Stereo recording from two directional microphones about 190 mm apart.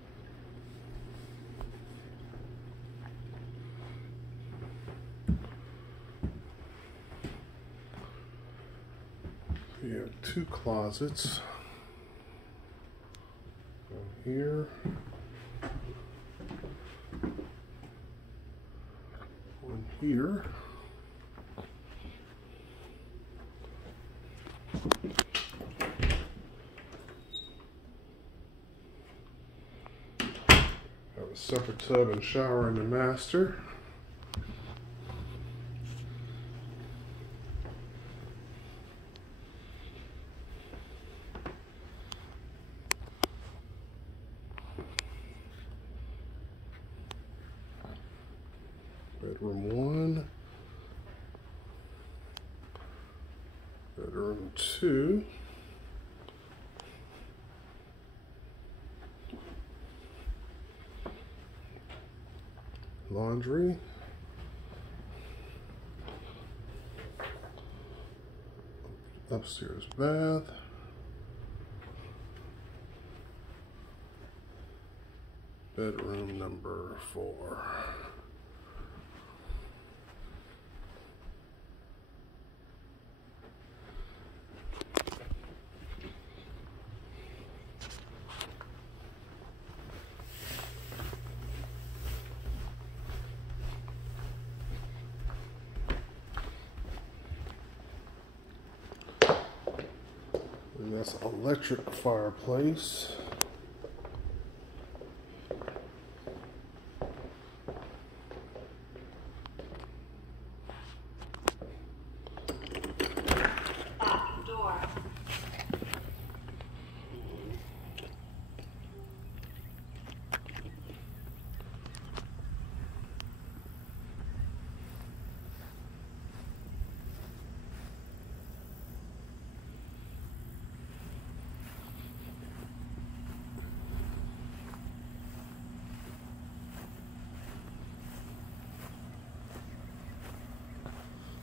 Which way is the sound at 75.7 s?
30° left (ahead or behind).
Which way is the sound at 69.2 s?
20° left (ahead or behind).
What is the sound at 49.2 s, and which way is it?
Speech, 35° left (ahead or behind).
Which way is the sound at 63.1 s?
25° left (ahead or behind).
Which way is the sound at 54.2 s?
30° left (ahead or behind).